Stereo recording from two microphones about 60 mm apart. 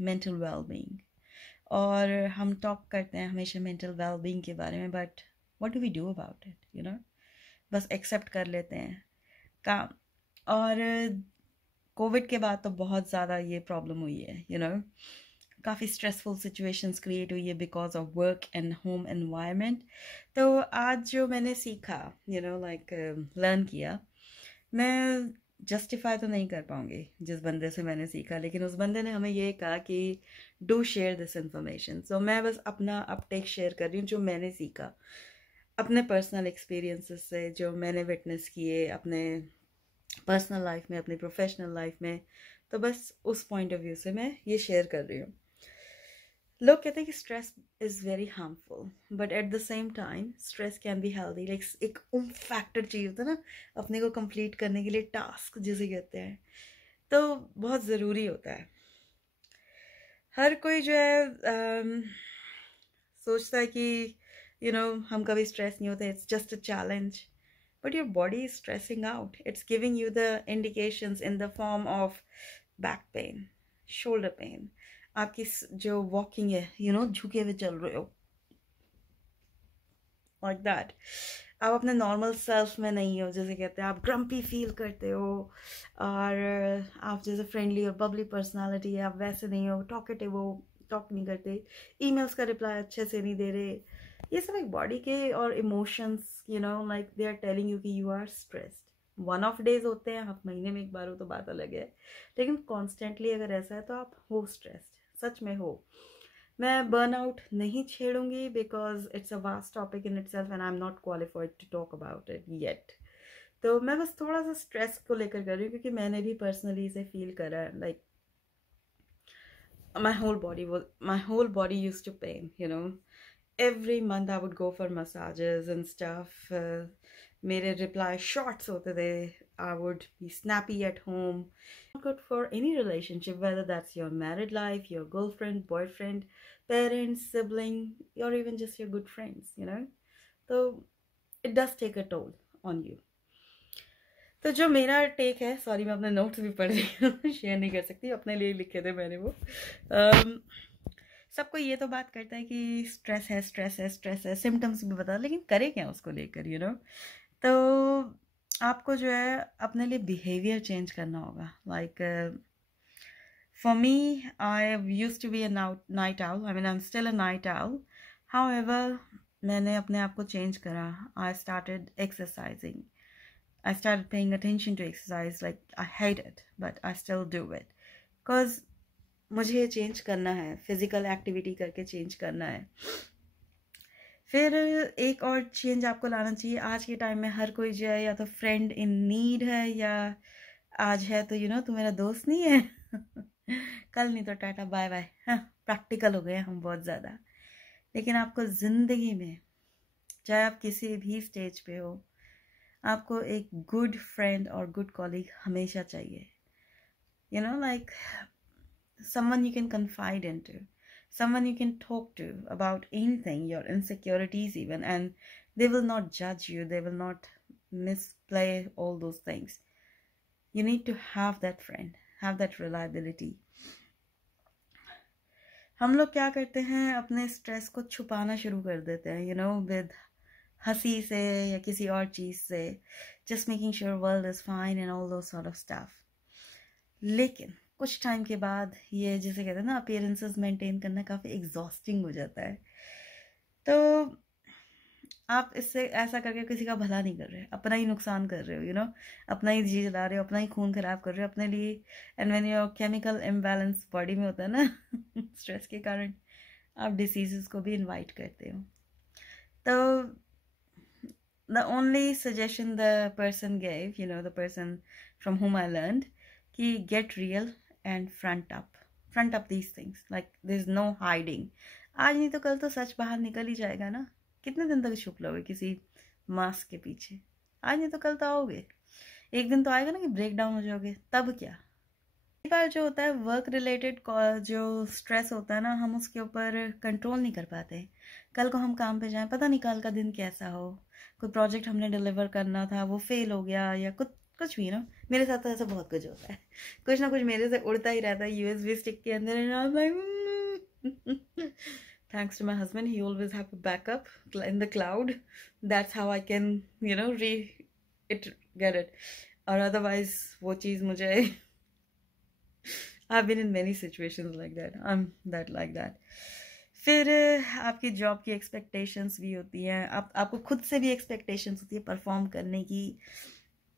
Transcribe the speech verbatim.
Mental wellbeing, और हम talk करते हैं हमेशा मेंटल वेलबींग के बारे में, but what do we do about it, you know, बस एक्सेप्ट कर लेते हैं काम। और कोविड के बाद तो बहुत ज़्यादा ये प्रॉब्लम हुई है, यू नो, काफ़ी स्ट्रेसफुल सिचुएशंस क्रिएट हुई है because of work and home environment. तो आज जो मैंने सीखा, यू नो, लाइक लर्न किया, मैं जस्टिफाई तो नहीं कर पाऊँगी जिस बंदे से मैंने सीखा, लेकिन उस बंदे ने हमें ये कहा कि डू शेयर दिस इंफॉर्मेशन। सो मैं बस अपना अपटेक शेयर कर रही हूँ जो मैंने सीखा अपने पर्सनल एक्सपीरियंसेस से, जो मैंने विटनेस किए अपने पर्सनल लाइफ में, अपनी प्रोफेशनल लाइफ में। तो बस उस पॉइंट ऑफ व्यू से मैं ये शेयर कर रही हूँ। लोग कहते हैं कि stress is very harmful, but at the same time stress can be healthy. Like एक उम फैक्टर चाहिए होता है ना अपने को कंप्लीट करने के लिए, टास्क जिसे कहते हैं, तो बहुत ज़रूरी होता है। हर कोई जो है um, सोचता है कि यू नो हम कभी स्ट्रेस नहीं होते, it's just a challenge, but your body is stressing out, it's giving you the indications in the form of back pain, shoulder pain, आपकी जो वॉकिंग है, यू नो, झुके हुए चल रहे हो, लाइक दैट, आप अपने नॉर्मल सेल्फ में नहीं हो, जैसे कहते हैं आप ग्रम्पी फील करते हो, और आप जैसे फ्रेंडली और बबली पर्सनालिटी है आप वैसे नहीं हो, टॉकेटिव हो, टॉक नहीं करते, ईमेल्स का रिप्लाई अच्छे से नहीं दे रहे। ये सब एक बॉडी के और emotions, you know, like they are telling you कि you are stressed. One of days होते हैं, आप महीने में एक बार हो तो बात अलग है, लेकिन कॉन्स्टेंटली अगर ऐसा है तो आप हो स्ट्रेस्ड, सच में हो। मैं बर्नआउट नहीं छेड़ूंगी because it's a vast topic in itself and I am not qualified to talk about it yet. तो मैं बस थोड़ा सा स्ट्रेस को लेकर कर रही हूँ क्योंकि मैंने भी पर्सनली इसे फील करा है। Like my whole body was my whole body used to pen, you know, every month I would go for massages and stuff. मेरे रिप्लाई शॉर्ट्स होते थे, I would be snappy at home. Good for any relationship, weather that's your married life, your girlfriend, boyfriend, parents, sibling, और even just your good friends, you know. तो it does take a toll on you. तो जो मेरा take है, sorry मैं अपने notes भी पढ़ रही हूँ, शेयर नहीं कर सकती, अपने लिए लिखे थे मैंने वो। um, सबको ये तो बात करता है कि स्ट्रेस है, स्ट्रेस है, स्ट्रेस है, सिम्टम्स भी बता, लेकिन करे क्या उसको लेकर, यू नो। तो आपको जो है अपने लिए बिहेवियर चेंज करना होगा। Like For me, I used to be a night owl. I mean, I'm still a night owl. However, मैंने अपने आप को change करा. I started exercising. I started paying attention to exercise. Like, I hate it, but I still do it. Because मुझे change करना है. Physical activity करके change करना है. फिर एक और चेंज आपको लाना चाहिए. आज के टाइम में हर कोई जो है या तो फ्रेंड इन नीड है या आज है तो यू नो तू मेरा दोस्त नहीं है कल नहीं तो टाटा बाय बाय. हाँ, प्रैक्टिकल हो गए हम बहुत ज़्यादा. लेकिन आपको ज़िंदगी में चाहे आप किसी भी स्टेज पे हो, आपको एक गुड फ्रेंड और गुड कॉलीग हमेशा चाहिए. You know like someone you can confide into, someone you can talk to about anything, your insecurities even, and they will not judge you, they will not misplay all those things. You need to have that friend, have that reliability. हम लोग क्या करते हैं, अपने stress को छुपाना शुरू कर देते हैं, you know, with हंसी से या किसी और चीज़ से, just making sure world is fine and all those sort of stuff. लेकिन कुछ टाइम के बाद ये जिसे कहते हैं ना अपीयरेंसेस मेंटेन करना काफ़ी एग्जॉस्टिंग हो जाता है. तो आप इससे ऐसा करके किसी का भला नहीं कर रहे, अपना ही नुकसान कर रहे हो. यू नो अपना ही जी जला रहे हो, अपना ही खून खराब कर रहे हो अपने लिए. And when your chemical imbalance body में होता है ना स्ट्रेस के कारण, आप डिसीज़ को भी इन्वाइट करते हो. तो the only suggestion the person gave, you know the person from whom I learned, कि get real and front up front up these things, like there's no hiding. आज नहीं तो कल तो सच बाहर निकल ही जाएगा ना. कितने दिन तक छुप लोगे किसी मास्क के पीछे? आज नहीं तो कल तो आओगे, एक दिन तो आएगा ना कि ब्रेक डाउन हो जाओगे. तब क्या कई बार जो होता है वर्क रिलेटेड जो स्ट्रेस होता है ना, हम उसके ऊपर कंट्रोल नहीं कर पाते. कल को हम काम पे जाएं, पता नहीं कल का दिन कैसा हो, कोई प्रोजेक्ट हमने डिलीवर करना था वो फेल हो गया या कुछ कुछ भी ना. मेरे साथ तो ऐसा बहुत कुछ होता है, कुछ ना कुछ मेरे से उड़ता ही रहता है यूएसबी स्टिक के अंदर. Thanks to my husband, he always have a backup in the cloud. That's how I can you know री इट गेट इट. और अदरवाइज वो चीज़ मुझे I have been in many situations like that. I am that like that. फिर आपकी job की expectations भी होती हैं, आप आपको खुद से भी एक्सपेक्टेशंस होती है परफॉर्म करने की.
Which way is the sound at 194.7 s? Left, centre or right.
Centre.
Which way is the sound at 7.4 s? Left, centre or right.
Centre.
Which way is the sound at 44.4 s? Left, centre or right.
Left.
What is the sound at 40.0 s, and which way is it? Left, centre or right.
Speech, left.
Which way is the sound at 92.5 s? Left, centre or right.
Left.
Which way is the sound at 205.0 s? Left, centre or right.
Left.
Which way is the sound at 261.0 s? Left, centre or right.
Left.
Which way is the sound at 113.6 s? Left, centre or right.
Centre.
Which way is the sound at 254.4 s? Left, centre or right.
Left.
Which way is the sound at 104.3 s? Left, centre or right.
Centre.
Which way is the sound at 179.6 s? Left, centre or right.
Centre.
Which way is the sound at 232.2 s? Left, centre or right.
Left.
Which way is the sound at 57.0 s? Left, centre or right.
Left.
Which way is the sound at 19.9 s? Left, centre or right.
Centre.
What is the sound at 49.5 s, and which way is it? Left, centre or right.
Speech, left.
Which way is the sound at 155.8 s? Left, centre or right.
Centre.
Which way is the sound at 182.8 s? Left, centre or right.
Left.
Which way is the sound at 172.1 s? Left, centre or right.
Centre.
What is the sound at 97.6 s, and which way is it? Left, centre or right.
Speech, left.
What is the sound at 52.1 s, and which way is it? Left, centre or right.
Speech, centre.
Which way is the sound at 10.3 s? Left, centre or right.
Left.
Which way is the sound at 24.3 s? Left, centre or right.
Left.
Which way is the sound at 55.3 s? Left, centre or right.
Left.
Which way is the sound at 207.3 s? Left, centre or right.
Left.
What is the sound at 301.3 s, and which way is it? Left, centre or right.
Speech, left.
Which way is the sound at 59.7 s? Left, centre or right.
Left.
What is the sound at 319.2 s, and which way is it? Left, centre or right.
Speech, left.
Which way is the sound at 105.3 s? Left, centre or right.
Left.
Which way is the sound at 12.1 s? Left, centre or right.
Centre.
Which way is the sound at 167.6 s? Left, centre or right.
Left.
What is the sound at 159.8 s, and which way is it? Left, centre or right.
Speech, centre.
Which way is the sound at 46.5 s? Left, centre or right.
Left.